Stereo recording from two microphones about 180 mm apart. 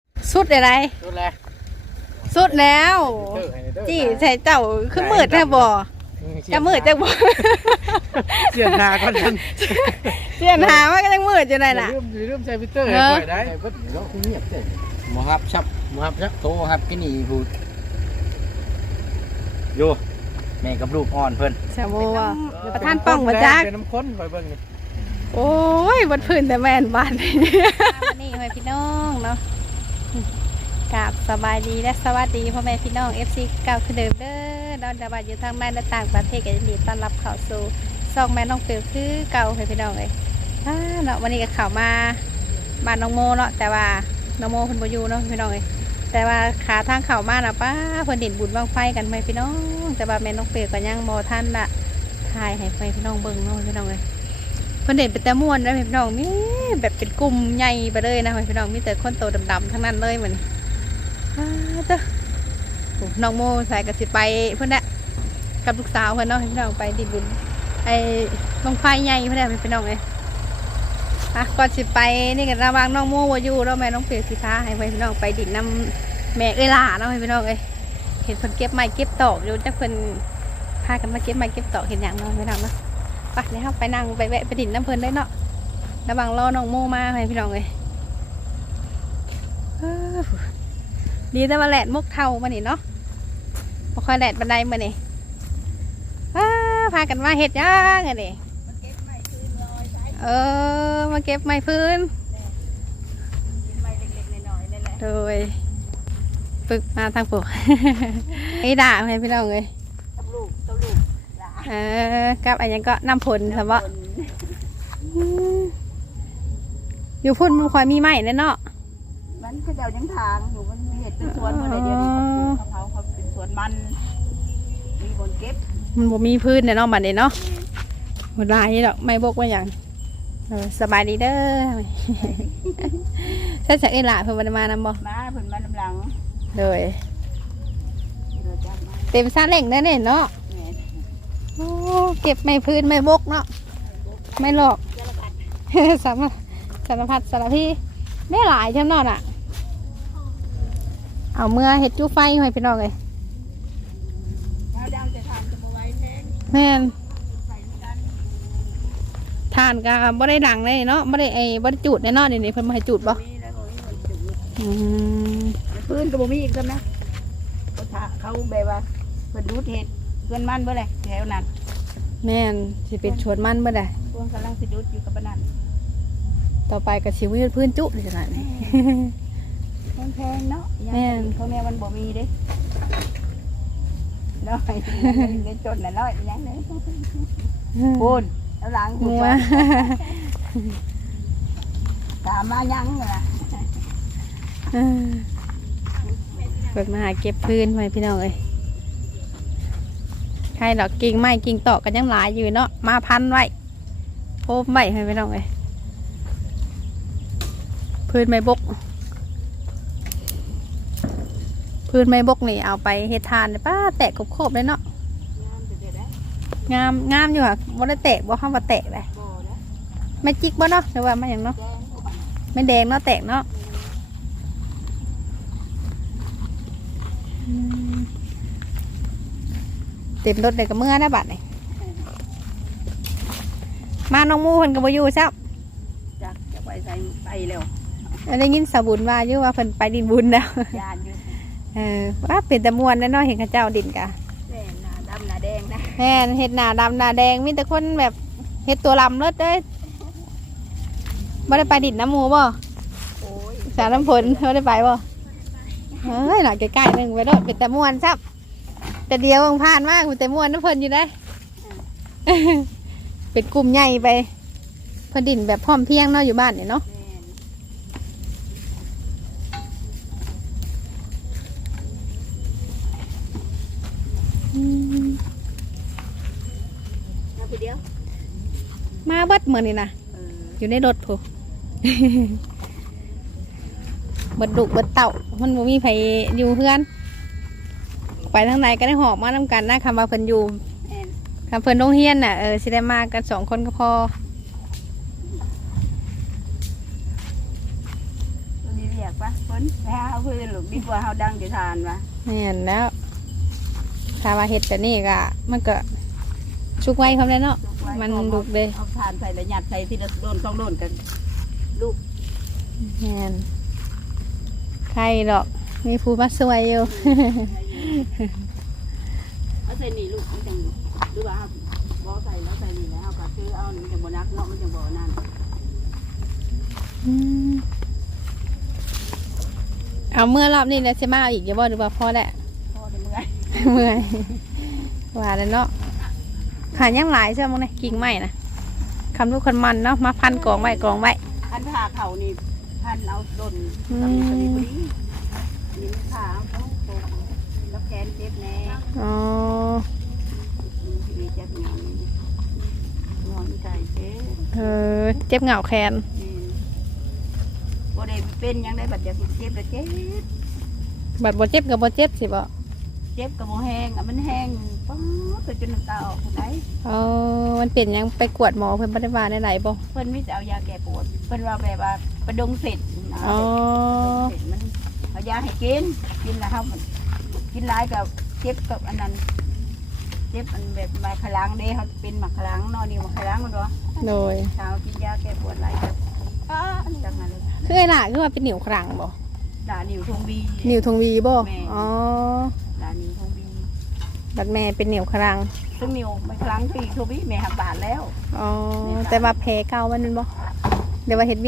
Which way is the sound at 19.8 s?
10° left (ahead or behind).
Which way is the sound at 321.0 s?
20° left (ahead or behind).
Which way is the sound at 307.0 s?
25° right (ahead or behind).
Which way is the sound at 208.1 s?
10° right (ahead or behind).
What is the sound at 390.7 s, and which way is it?
Speech, 20° right (ahead or behind).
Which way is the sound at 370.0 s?
Centre (ahead or behind).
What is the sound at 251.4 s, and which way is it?
A woman's voice, 15° right (ahead or behind).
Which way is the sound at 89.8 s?
5° right (ahead or behind).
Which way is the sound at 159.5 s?
30° right (ahead or behind).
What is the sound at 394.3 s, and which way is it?
Speech, 15° right (ahead or behind).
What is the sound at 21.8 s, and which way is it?
Speech, 15° right (ahead or behind).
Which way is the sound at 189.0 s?
20° right (ahead or behind).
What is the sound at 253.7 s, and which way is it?
A woman's voice, centre (ahead or behind).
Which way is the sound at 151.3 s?
15° right (ahead or behind).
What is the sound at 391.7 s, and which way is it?
Speech, 15° right (ahead or behind).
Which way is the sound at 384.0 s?
25° right (ahead or behind).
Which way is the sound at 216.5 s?
5° right (ahead or behind).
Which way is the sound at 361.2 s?
30° right (ahead or behind).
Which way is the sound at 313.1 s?
20° right (ahead or behind).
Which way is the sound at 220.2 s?
20° right (ahead or behind).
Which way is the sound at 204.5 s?
5° right (ahead or behind).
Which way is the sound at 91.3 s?
10° right (ahead or behind).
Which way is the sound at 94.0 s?
5° left (ahead or behind).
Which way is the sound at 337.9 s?
Centre (ahead or behind).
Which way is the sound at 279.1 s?
35° right (ahead or behind).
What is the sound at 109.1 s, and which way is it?
A woman's voice, 15° right (ahead or behind).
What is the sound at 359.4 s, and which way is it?
Speech, 5° left (ahead or behind).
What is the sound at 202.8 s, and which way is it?
Speech, 15° left (ahead or behind).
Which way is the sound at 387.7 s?
25° right (ahead or behind).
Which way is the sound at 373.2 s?
25° right (ahead or behind).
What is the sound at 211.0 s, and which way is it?
Horse, 90° right.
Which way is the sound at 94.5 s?
5° left (ahead or behind).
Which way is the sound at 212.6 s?
15° right (ahead or behind).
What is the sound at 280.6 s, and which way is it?
Speech, 40° right (ahead or behind).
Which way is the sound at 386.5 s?
15° left (ahead or behind).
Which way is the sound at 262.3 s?
30° right (ahead or behind).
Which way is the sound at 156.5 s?
25° right (ahead or behind).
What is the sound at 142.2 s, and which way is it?
A woman's voice, 20° right (ahead or behind).